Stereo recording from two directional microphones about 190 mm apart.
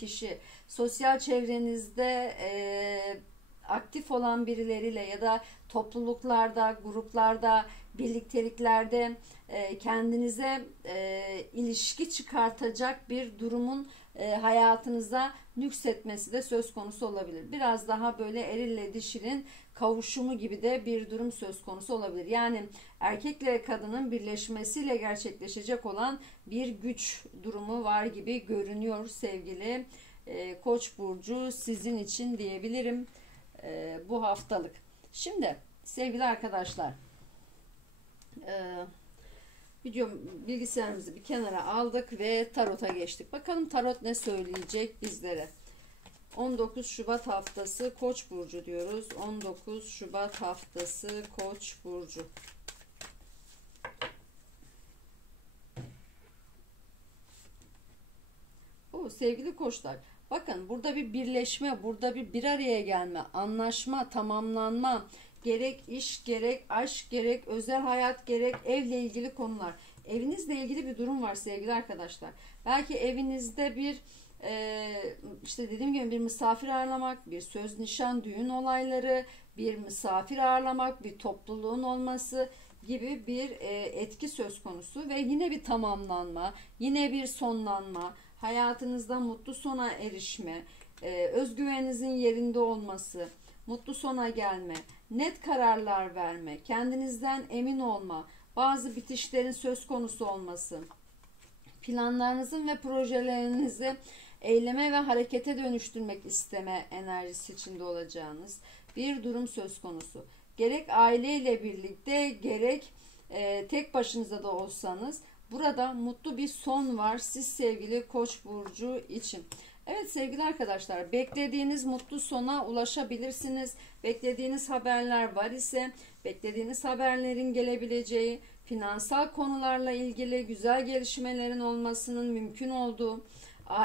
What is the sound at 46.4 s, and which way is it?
A woman's voice, 30° right (ahead or behind).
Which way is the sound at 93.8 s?
25° right (ahead or behind).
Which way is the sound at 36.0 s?
30° right (ahead or behind).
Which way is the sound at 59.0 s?
30° right (ahead or behind).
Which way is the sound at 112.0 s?
25° right (ahead or behind).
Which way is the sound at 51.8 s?
30° right (ahead or behind).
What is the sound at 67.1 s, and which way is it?
Speech, 25° right (ahead or behind).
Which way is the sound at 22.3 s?
30° right (ahead or behind).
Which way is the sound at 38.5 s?
35° right (ahead or behind).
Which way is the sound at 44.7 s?
30° right (ahead or behind).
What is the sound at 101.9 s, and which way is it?
A woman's voice, 25° right (ahead or behind).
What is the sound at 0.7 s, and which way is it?
A woman's voice, 25° right (ahead or behind).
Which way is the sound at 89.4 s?
25° right (ahead or behind).